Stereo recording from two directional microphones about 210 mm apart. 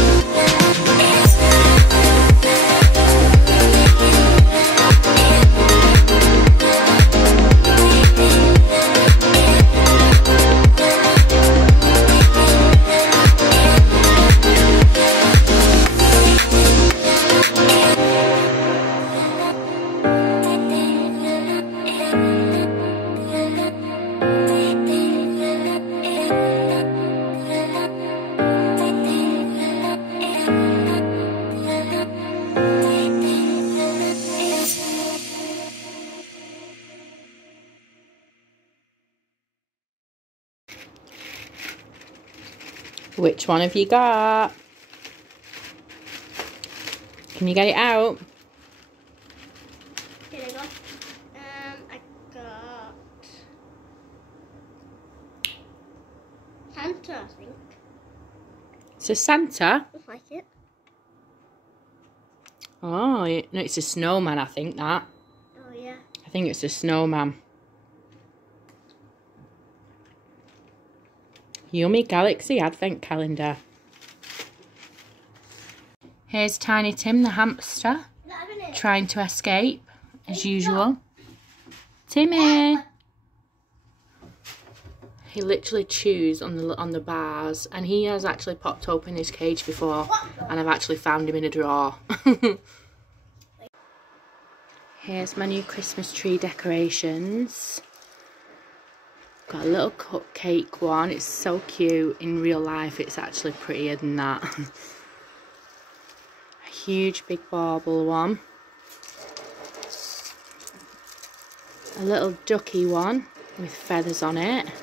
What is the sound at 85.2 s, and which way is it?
Speech, 5° right (ahead or behind).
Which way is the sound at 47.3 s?
Centre (ahead or behind).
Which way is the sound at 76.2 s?
Centre (ahead or behind).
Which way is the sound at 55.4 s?
50° right (ahead or behind).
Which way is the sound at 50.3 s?
5° right (ahead or behind).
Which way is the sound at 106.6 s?
5° right (ahead or behind).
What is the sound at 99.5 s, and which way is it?
Speech, 5° right (ahead or behind).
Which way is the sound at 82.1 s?
5° right (ahead or behind).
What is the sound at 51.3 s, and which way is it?
Female singing, centre (ahead or behind).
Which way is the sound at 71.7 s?
5° right (ahead or behind).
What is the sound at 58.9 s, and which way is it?
Speech, 5° right (ahead or behind).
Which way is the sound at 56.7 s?
Centre (ahead or behind).